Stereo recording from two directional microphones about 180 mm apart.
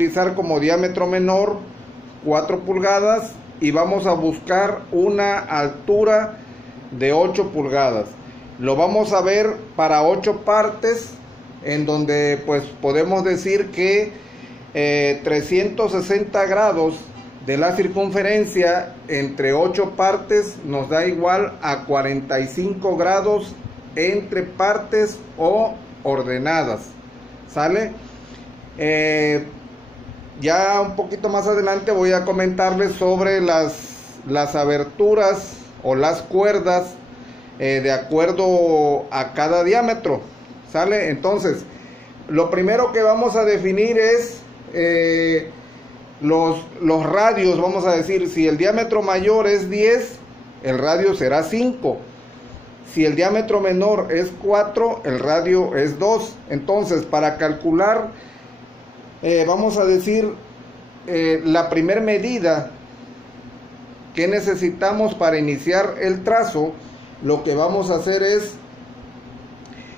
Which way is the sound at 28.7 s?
10° left (ahead or behind).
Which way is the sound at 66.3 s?
20° left (ahead or behind).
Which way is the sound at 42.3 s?
10° right (ahead or behind).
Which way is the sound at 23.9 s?
10° left (ahead or behind).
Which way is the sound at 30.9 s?
20° right (ahead or behind).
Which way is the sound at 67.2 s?
35° left (ahead or behind).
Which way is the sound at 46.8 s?
Centre (ahead or behind).